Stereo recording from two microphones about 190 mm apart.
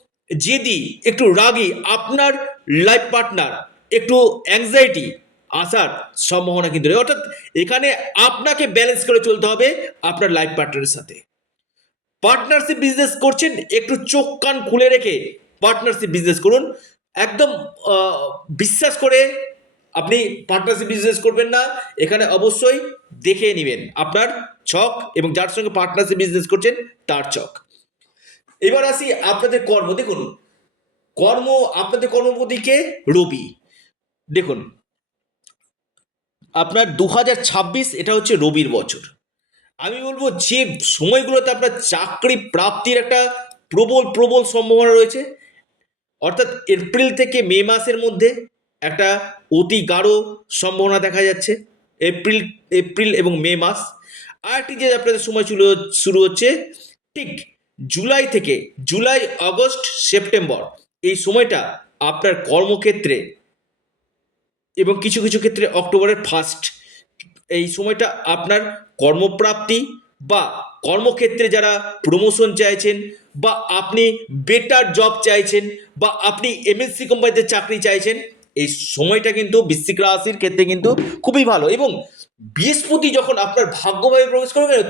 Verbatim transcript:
জেদি, একটু রাগী, আপনার লাইফ পার্টনার একটু অ্যাংজাইটি আসার সম্ভাবনা কিন্তু রয়েছে। অর্থাৎ এখানে আপনাকে ব্যালেন্স করে চলতে হবে আপনার লাইফ পার্টনারের সাথে। পার্টনারশিপ বিজনেস করছেন, একটু চোখ কান খুলে রেখে পার্টনারশিপ বিজনেস করুন। একদম বিশ্বাস করে আপনি পার্টনারশিপ বিজনেস করবেন না, এখানে অবশ্যই দেখে নেবেন আপনার ছক এবং যার সঙ্গে পার্টনারশিপ বিজনেস করছেন তার ছক। এবার আসি আপনাদের কর্ম। দেখুন কর্ম, আপনাদের কর্মপতিকে রবি। দেখুন আপনার দু হাজার ছাব্বিশ এটা হচ্ছে রবির বছর। আমি বলবো যে সময়গুলোতে আপনার চাকরি প্রাপ্তির একটা প্রবল প্রবল সম্ভাবনা রয়েছে, অর্থাৎ এপ্রিল থেকে মে মাসের মধ্যে একটা অতি গাঢ় সম্ভাবনা দেখা যাচ্ছে, এপ্রিল এপ্রিল এবং মে মাস। আর একটি যে আপনাদের সময় শুরু শুরু হচ্ছে ঠিক জুলাই থেকে, জুলাই আগস্ট সেপ্টেম্বর, এই সময়টা আপনার কর্মক্ষেত্রে এবং কিছু কিছু ক্ষেত্রে অক্টোবরের ফার্স্ট, এই সময়টা আপনার কর্মপ্রাপ্তি বা কর্মক্ষেত্রে যারা প্রমোশন চাইছেন বা আপনি বেটার জব চাইছেন বা আপনি এমএনসি কোম্পানিতে চাকরি চাইছেন, এই সময়টা কিন্তু বৃশ্চিক রাশির ক্ষেত্রে কিন্তু খুবই ভালো। এবং বৃহস্পতি যখন আপনার ভাগ্যভাবে প্রবেশ করবে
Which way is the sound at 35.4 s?
30° left (ahead or behind).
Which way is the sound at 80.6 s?
10° right (ahead or behind).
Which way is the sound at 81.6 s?
30° left (ahead or behind).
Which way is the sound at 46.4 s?
40° left (ahead or behind).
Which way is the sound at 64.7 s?
40° left (ahead or behind).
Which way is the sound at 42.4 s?
35° left (ahead or behind).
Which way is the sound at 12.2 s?
40° left (ahead or behind).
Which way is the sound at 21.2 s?
50° left (ahead or behind).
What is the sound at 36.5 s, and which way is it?
A man's voice, 25° left (ahead or behind).